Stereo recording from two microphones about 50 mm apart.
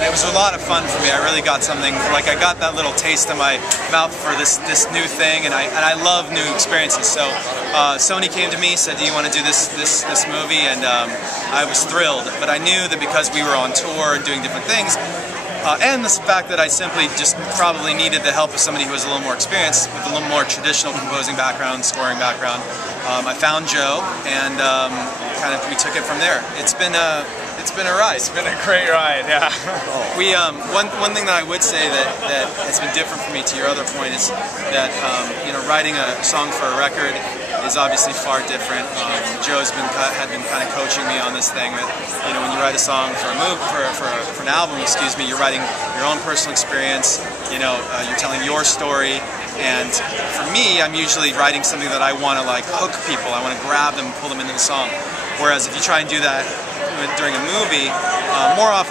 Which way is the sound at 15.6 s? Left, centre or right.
Centre.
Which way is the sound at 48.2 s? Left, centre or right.
Centre.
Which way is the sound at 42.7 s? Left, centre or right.
Centre.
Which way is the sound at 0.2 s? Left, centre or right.
Centre.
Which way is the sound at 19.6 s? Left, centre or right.
Centre.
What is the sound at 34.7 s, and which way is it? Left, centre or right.
A man's voice, right.